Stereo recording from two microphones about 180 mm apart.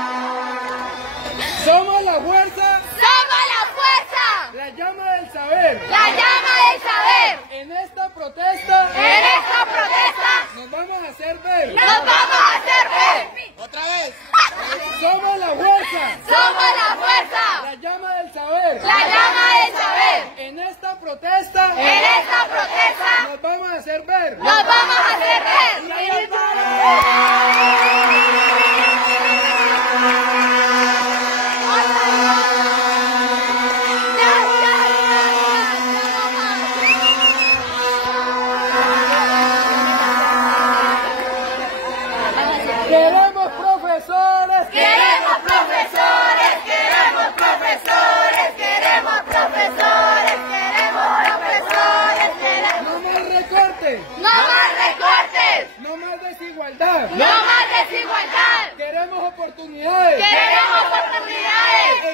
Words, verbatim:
Somos la fuerza. Somos la fuerza. La llama del saber. La llama del saber. En esta protesta. En esta protesta. Nos vamos a hacer ver. Nos vamos a hacer ver. Otra vez. Somos la fuerza. Somos la fuerza. La llama del saber. La llama del saber. En esta protesta. En esta protesta. Nos vamos a hacer ver. Nos vamos a hacer ver. Queremos profesores, queremos profesores, queremos profesores, queremos profesores, queremos profesores, queremos... No más recortes, no más recortes, no más desigualdad, no más desigualdad, queremos oportunidades, queremos oportunidades.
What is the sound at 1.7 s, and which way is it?
A woman's voice, 45° right (ahead or behind).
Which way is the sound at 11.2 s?
55° right (ahead or behind).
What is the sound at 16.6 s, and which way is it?
Battle cry, centre (ahead or behind).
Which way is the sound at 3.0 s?
Centre (ahead or behind).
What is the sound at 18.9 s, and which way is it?
Crowd, centre (ahead or behind).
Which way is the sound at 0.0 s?
Centre (ahead or behind).